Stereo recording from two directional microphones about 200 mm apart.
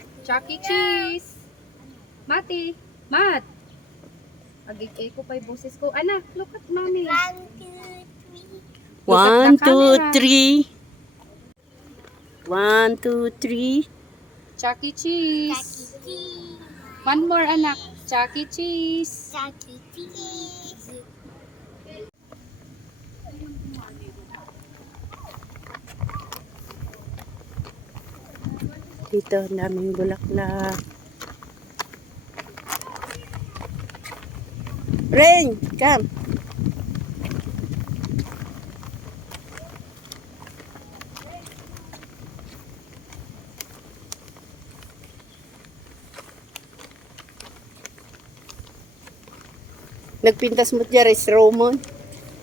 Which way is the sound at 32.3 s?
10° left (ahead or behind).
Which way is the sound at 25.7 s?
15° left (ahead or behind).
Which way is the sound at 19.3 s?
Centre (ahead or behind).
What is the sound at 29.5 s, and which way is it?
Speech, centre (ahead or behind).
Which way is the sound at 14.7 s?
15° right (ahead or behind).